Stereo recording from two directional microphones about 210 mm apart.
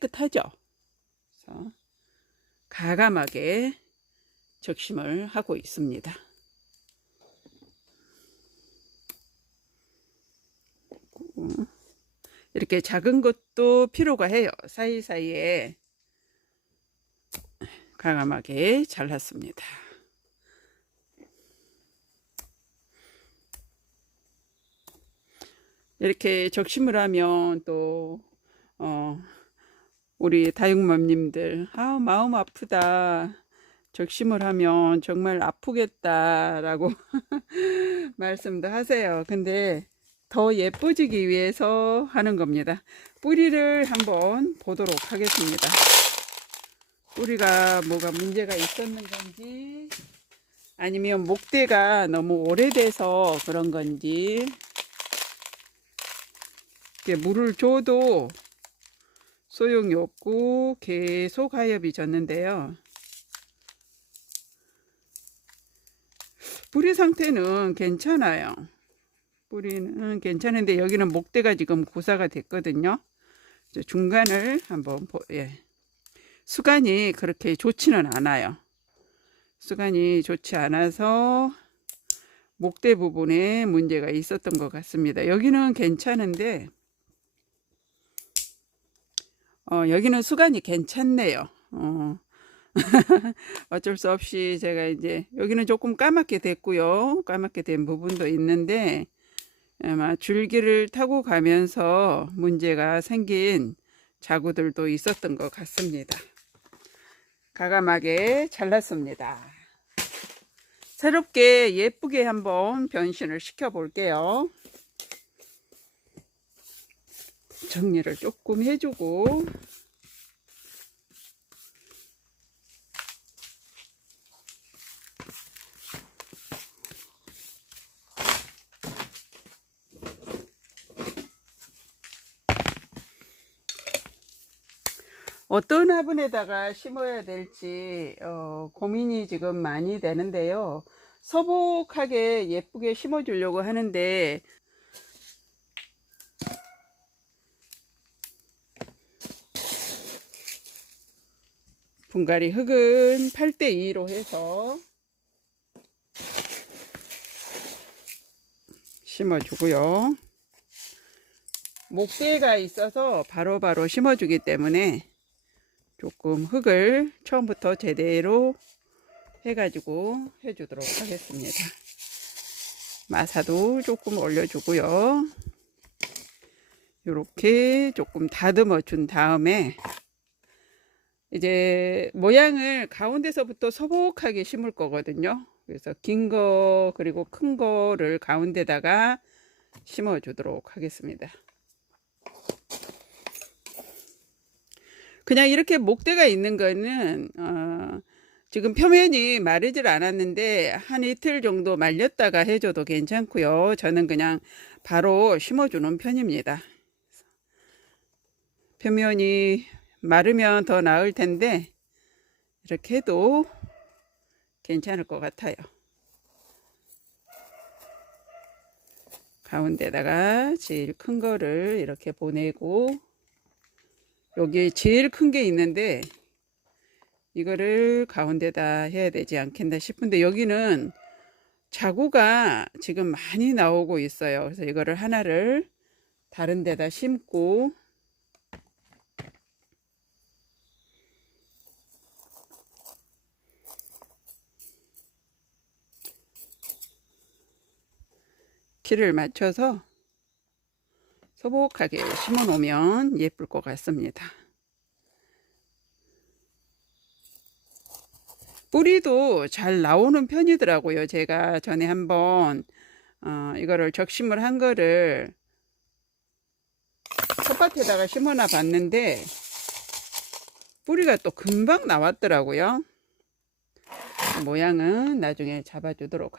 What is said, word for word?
깨끗하죠. 그래서 가감하게 적심을 하고 있습니다. 이렇게 작은 것도 필요가 해요. 사이사이에 가감하게 잘랐습니다. 이렇게 적심을 하면 또 어, 우리 다육맘님들 아 마음 아프다, 적심을 하면 정말 아프겠다 라고 말씀도 하세요. 근데 더 예뻐지기 위해서 하는 겁니다. 뿌리를 한번 보도록 하겠습니다. 뿌리가 뭐가 문제가 있었는 건지 아니면 목대가 너무 오래돼서 그런 건지, 물을 줘도 소용이 없고 계속 하엽이 졌는데요. 뿌리 상태는 괜찮아요. 뿌리는 괜찮은데 여기는 목대가 지금 고사가 됐거든요. 중간을 한번 보, 예. 수간이 그렇게 좋지는 않아요. 수간이 좋지 않아서 목대 부분에 문제가 있었던 것 같습니다. 여기는 괜찮은데 어, 여기는 수간이 괜찮네요. 어. 어쩔 수 없이 제가 이제 여기는 조금 까맣게 됐고요. 까맣게 된 부분도 있는데 아마 줄기를 타고 가면서 문제가 생긴 자구들도 있었던 것 같습니다. 가감하게 잘랐습니다. 새롭게 예쁘게 한번 변신을 시켜 볼게요. 정리를 조금 해주고 어떤 화분에다가 심어야 될지 어, 고민이 지금 많이 되는데요. 서복하게 예쁘게 심어 주려고 하는데 분갈이 흙은 팔 대 이로 해서 심어 주고요. 목대가 있어서 바로바로 바로 심어 주기 때문에 조금 흙을 처음부터 제대로 해가지고 해주도록 하겠습니다. 마사도 조금 올려주고요. 이렇게 조금 다듬어 준 다음에 이제 모양을 가운데서부터 소복하게 심을 거거든요. 그래서 긴 거 그리고 큰 거를 가운데다가 심어 주도록 하겠습니다. 그냥 이렇게 목대가 있는 거는 어, 지금 표면이 마르질 않았는데 한 이틀 정도 말렸다가 해줘도 괜찮고요. 저는 그냥 바로 심어주는 편입니다. 표면이 마르면 더 나을 텐데 이렇게 해도 괜찮을 것 같아요. 가운데다가 제일 큰 거를 이렇게 보내고 여기 제일 큰 게 있는데 이거를 가운데다 해야 되지 않겠나 싶은데 여기는 자구가 지금 많이 나오고 있어요. 그래서 이거를 하나를 다른 데다 심고 키를 맞춰서 소복하게 심어 놓으면 예쁠 것 같습니다. 뿌리도 잘 나오는 편이더라고요. 제가 전에 한번 어, 이거를 적심을 한 거를 텃밭에다가 심어놔 봤는데 뿌리가 또 금방 나왔더라고요. 모양은 나중에 잡아주도록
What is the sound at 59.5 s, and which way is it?
Speech, 50° right (ahead or behind).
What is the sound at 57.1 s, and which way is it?
Speech, 50° right (ahead or behind).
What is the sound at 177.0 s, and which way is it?
Speech, 40° right (ahead or behind).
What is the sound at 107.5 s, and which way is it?
Speech, 20° left (ahead or behind).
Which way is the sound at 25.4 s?
50° right (ahead or behind).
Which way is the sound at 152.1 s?
35° right (ahead or behind).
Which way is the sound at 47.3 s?
60° right (ahead or behind).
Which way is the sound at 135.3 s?
Centre (ahead or behind).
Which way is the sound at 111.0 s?
5° right (ahead or behind).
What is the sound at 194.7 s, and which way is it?
Speech, 35° right (ahead or behind).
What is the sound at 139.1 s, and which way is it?
A woman's voice, 5° right (ahead or behind).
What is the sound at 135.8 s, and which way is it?
Speech, 15° right (ahead or behind).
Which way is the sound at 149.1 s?
45° right (ahead or behind).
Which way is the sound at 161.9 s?
50° right (ahead or behind).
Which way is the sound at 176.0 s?
45° right (ahead or behind).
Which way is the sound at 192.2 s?
45° right (ahead or behind).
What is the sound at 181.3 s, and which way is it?
Speech, 40° right (ahead or behind).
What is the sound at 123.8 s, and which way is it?
Dog, 35° right (ahead or behind).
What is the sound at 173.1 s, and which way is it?
Speech, 45° right (ahead or behind).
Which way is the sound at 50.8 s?
40° right (ahead or behind).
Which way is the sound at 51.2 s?
20° right (ahead or behind).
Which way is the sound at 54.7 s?
5° right (ahead or behind).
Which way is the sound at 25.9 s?
40° right (ahead or behind).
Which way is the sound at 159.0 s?
40° right (ahead or behind).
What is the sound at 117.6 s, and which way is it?
Speech, 50° right (ahead or behind).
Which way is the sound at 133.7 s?
30° right (ahead or behind).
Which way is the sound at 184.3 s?
45° right (ahead or behind).